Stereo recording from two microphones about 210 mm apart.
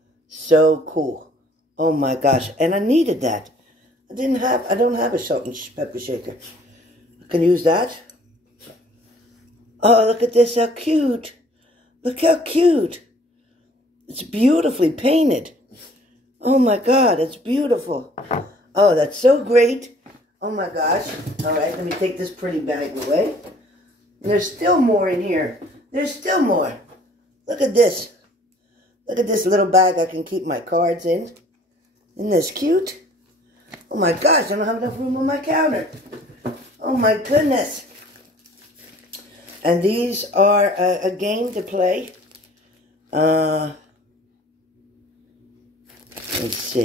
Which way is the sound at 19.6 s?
35° right (ahead or behind).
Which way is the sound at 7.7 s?
45° right (ahead or behind).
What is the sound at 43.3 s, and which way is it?
Speech, 50° right (ahead or behind).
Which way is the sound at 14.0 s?
30° right (ahead or behind).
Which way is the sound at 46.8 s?
40° right (ahead or behind).